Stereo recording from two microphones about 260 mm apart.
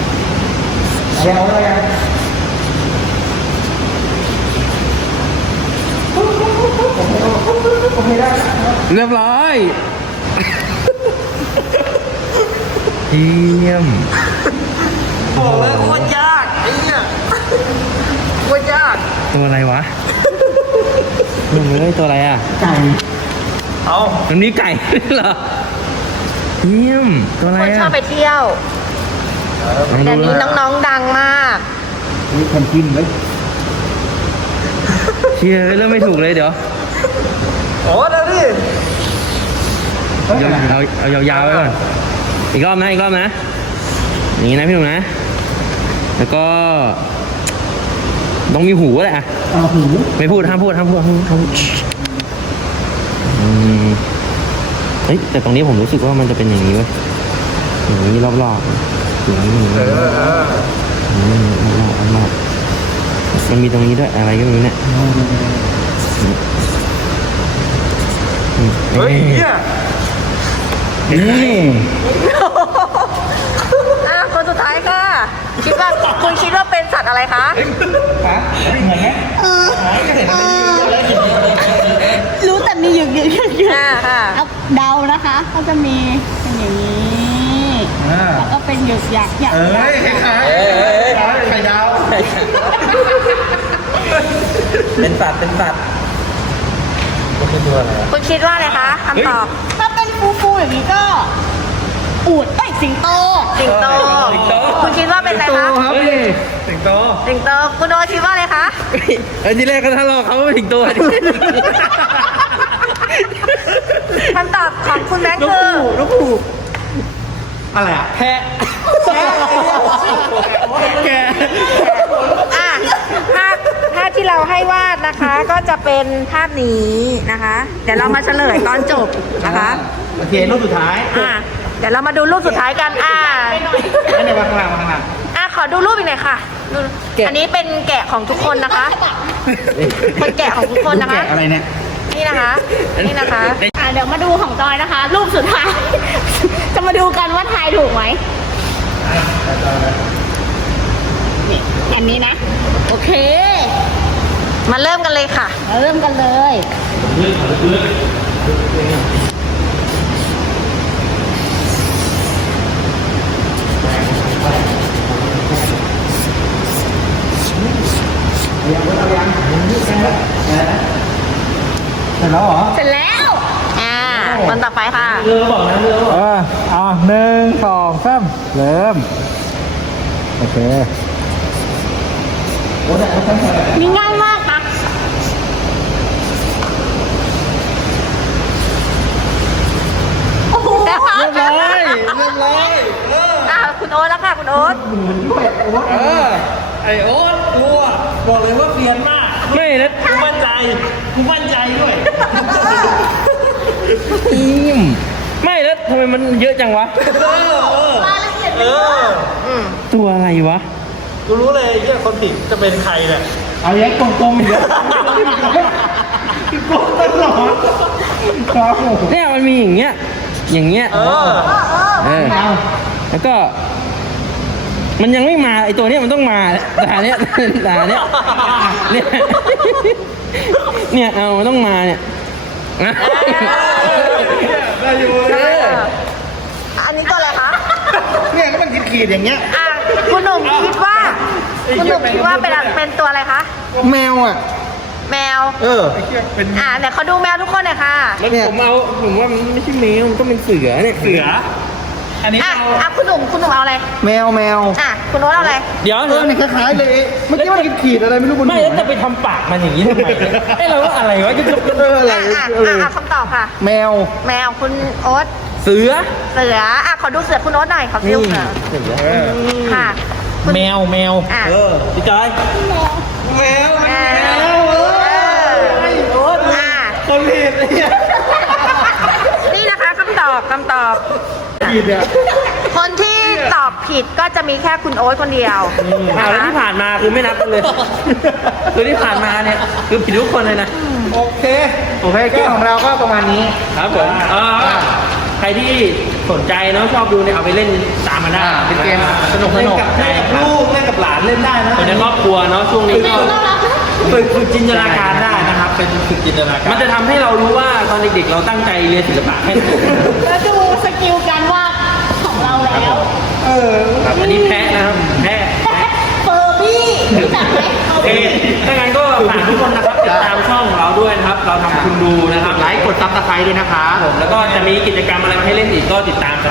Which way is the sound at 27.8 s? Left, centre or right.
Centre.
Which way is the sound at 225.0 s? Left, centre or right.
Right.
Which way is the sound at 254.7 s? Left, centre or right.
Centre.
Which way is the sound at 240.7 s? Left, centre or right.
Centre.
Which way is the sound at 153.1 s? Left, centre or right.
Right.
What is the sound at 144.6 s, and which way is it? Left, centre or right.
Speech, centre.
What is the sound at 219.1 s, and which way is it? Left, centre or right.
Speech, right.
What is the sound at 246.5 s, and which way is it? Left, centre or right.
Speech, centre.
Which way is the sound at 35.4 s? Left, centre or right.
Right.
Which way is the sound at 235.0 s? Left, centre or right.
Right.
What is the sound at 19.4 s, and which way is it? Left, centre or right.
Speech, right.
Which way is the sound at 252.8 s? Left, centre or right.
Centre.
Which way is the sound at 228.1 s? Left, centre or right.
Right.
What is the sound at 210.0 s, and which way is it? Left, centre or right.
Speech, right.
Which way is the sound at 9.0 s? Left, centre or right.
Right.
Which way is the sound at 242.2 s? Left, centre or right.
Centre.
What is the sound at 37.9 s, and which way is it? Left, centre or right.
Speech, centre.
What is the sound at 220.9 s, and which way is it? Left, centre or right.
Speech, centre.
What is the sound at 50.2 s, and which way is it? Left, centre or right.
Speech, right.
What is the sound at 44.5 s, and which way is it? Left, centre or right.
Speech, right.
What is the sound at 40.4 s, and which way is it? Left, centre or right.
Speech, right.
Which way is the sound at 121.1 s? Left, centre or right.
Right.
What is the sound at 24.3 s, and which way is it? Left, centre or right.
Speech, right.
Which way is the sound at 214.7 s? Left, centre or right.
Right.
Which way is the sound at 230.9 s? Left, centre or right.
Right.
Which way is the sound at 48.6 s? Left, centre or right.
Right.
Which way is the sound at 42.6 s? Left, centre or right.
Right.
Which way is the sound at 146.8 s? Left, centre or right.
Centre.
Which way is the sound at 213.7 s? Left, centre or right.
Centre.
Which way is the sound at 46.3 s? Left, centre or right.
Right.